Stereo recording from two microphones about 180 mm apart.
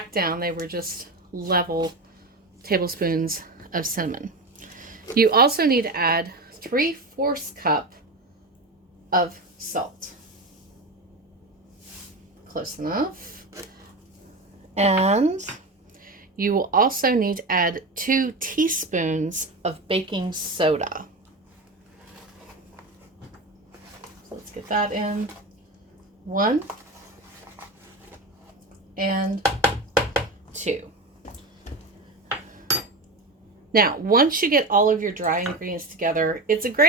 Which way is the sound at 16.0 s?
50° right (ahead or behind).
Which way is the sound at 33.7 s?
55° right (ahead or behind).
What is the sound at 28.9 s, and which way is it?
Speech, 50° right (ahead or behind).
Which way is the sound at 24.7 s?
50° right (ahead or behind).